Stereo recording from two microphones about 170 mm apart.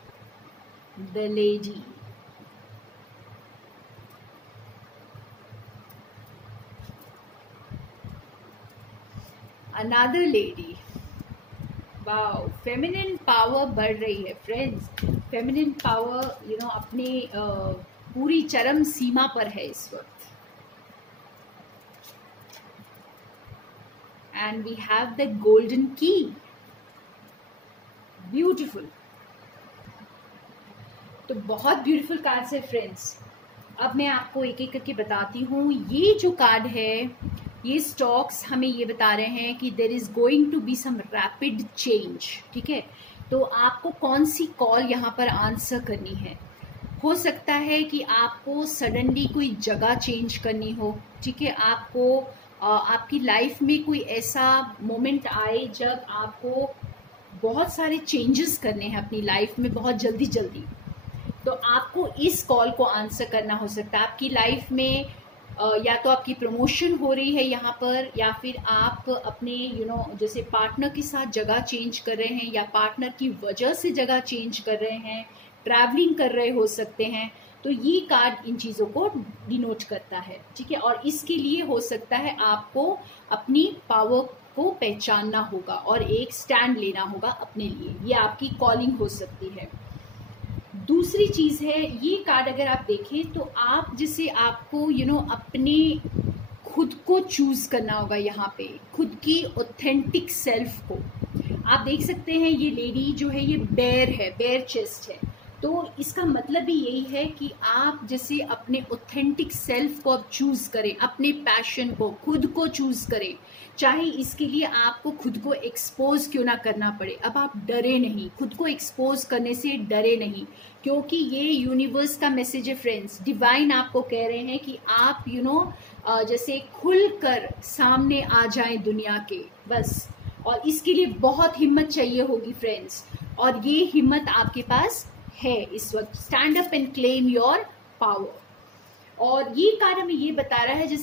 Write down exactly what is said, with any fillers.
The lady. Another lady. Wow, feminine power बढ़ रही है friends. Feminine power, you know, अपने uh, पूरी चरम सीमा पर है इस वक्त. And we have the golden key. Beautiful. तो बहुत ब्यूटीफुल कार्ड्स है फ्रेंड्स. अब मैं आपको एक एक करके बताती हूँ. ये जो कार्ड है, ये स्टॉक्स हमें ये बता रहे हैं कि there is going to be some rapid change. ठीक है, तो आपको कौन सी कॉल यहाँ पर आंसर करनी है. हो सकता है कि आपको सडनली कोई जगह चेंज करनी हो. ठीक है, आपको आ, आपकी लाइफ में कोई ऐसा मोमेंट आए जब आपको बहुत सारे चेंजेस करने हैं अपनी लाइफ में बहुत जल्दी जल्दी, तो आपको इस कॉल को आंसर करना हो सकता है. आपकी लाइफ में या तो आपकी प्रमोशन हो रही है यहाँ पर, या फिर आप अपने यू नो जैसे पार्टनर के साथ जगह चेंज कर रहे हैं, या पार्टनर की वजह से जगह चेंज कर रहे हैं, ट्रैवलिंग कर रहे हो सकते हैं. तो ये कार्ड इन चीज़ों को डिनोट करता है. ठीक है, और इसके लिए हो सकता है आपको अपनी पावर को पहचानना होगा और एक स्टैंड लेना होगा अपने लिए. ये आपकी कॉलिंग हो सकती है. दूसरी चीज़ है, ये कार्ड अगर आप देखें तो आप जैसे आपको यू नो अपने खुद को चूज़ करना होगा यहाँ पे, खुद की ऑथेंटिक सेल्फ को. आप देख सकते हैं ये लेडी जो है ये बेयर है, बेयर चेस्ट है. तो इसका मतलब भी यही है कि आप जैसे अपने ऑथेंटिक सेल्फ को अब चूज़ करें, अपने पैशन को, खुद को चूज़ करें, चाहे इसके लिए आपको खुद को एक्सपोज क्यों ना करना पड़े. अब आप डरे नहीं, खुद को एक्सपोज करने से डरे नहीं, क्योंकि ये यूनिवर्स का मैसेज है फ्रेंड्स. डिवाइन आपको कह रहे हैं कि आप यू नो जैसे खुलकर सामने आ जाएं दुनिया के, बस. और इसके लिए बहुत हिम्मत चाहिए होगी फ्रेंड्स, और ये हिम्मत आपके पास है इस वक्त. Stand up and claim your power. और ये कार्य में ये बता रहा है जैसे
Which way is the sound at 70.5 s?
50° left (ahead or behind).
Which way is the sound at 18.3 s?
50° left (ahead or behind).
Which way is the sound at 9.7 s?
55° left (ahead or behind).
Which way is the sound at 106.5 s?
50° left (ahead or behind).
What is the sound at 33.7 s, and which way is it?
A woman's voice, 50° left (ahead or behind).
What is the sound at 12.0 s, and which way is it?
A woman's voice, 45° left (ahead or behind).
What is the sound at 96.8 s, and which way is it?
Speech, 50° left (ahead or behind).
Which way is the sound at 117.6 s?
55° left (ahead or behind).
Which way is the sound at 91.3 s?
50° left (ahead or behind).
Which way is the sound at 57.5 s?
45° left (ahead or behind).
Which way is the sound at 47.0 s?
50° left (ahead or behind).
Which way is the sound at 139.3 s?
50° left (ahead or behind).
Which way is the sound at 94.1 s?
50° left (ahead or behind).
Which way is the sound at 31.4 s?
60° left (ahead or behind).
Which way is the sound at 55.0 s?
45° left (ahead or behind).